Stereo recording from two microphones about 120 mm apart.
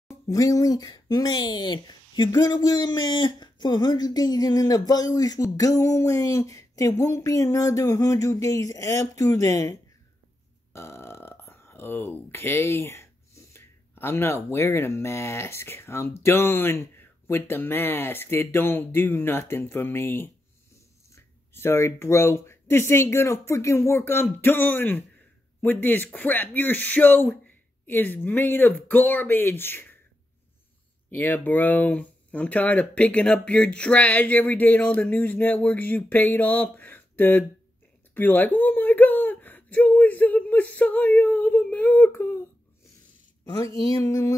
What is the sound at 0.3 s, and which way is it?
Speech, 30° left (ahead or behind).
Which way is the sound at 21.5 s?
20° left (ahead or behind).